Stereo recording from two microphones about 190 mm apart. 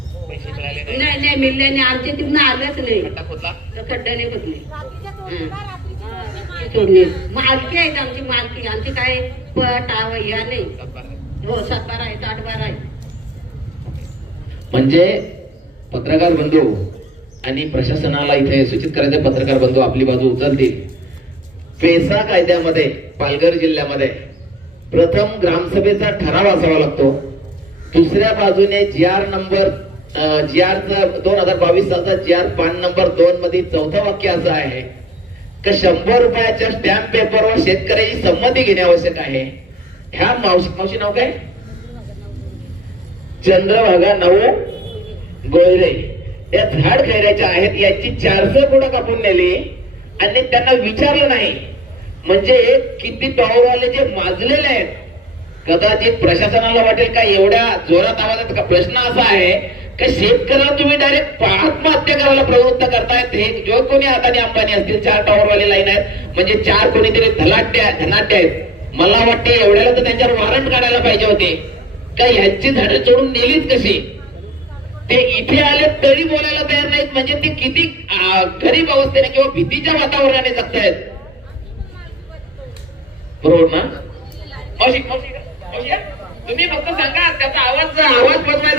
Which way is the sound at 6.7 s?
50° right (ahead or behind).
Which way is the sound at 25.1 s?
40° right (ahead or behind).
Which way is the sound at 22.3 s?
40° right (ahead or behind).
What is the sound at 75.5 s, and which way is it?
A man's voice, 55° right (ahead or behind).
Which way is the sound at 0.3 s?
50° right (ahead or behind).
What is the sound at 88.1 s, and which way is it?
A woman's voice, 65° right (ahead or behind).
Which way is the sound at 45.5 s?
45° right (ahead or behind).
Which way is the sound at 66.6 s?
50° right (ahead or behind).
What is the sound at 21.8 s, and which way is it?
A man's voice, 45° right (ahead or behind).